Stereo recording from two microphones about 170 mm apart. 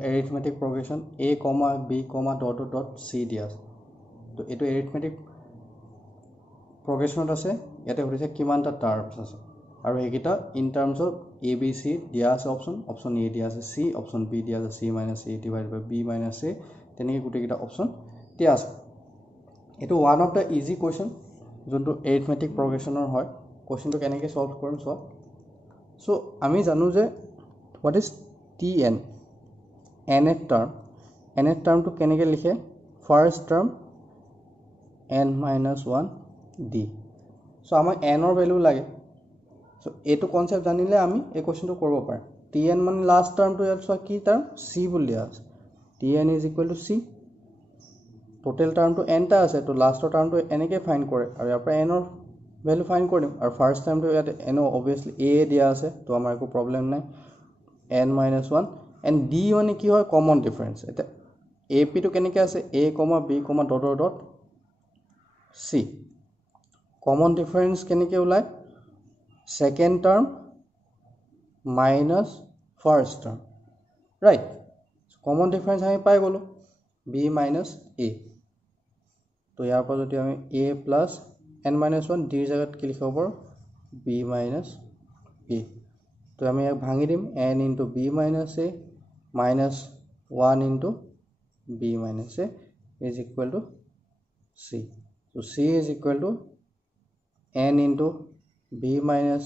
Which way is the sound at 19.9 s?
5° left (ahead or behind).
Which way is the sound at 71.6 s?
5° right (ahead or behind).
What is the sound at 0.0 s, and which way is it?
A man's voice, 10° left (ahead or behind).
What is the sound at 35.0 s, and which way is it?
A man's voice, 10° right (ahead or behind).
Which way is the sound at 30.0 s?
10° right (ahead or behind).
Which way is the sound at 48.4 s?
10° right (ahead or behind).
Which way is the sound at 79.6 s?
10° right (ahead or behind).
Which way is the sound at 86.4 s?
10° right (ahead or behind).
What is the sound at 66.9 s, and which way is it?
Speech, 5° right (ahead or behind).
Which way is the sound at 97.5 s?
5° right (ahead or behind).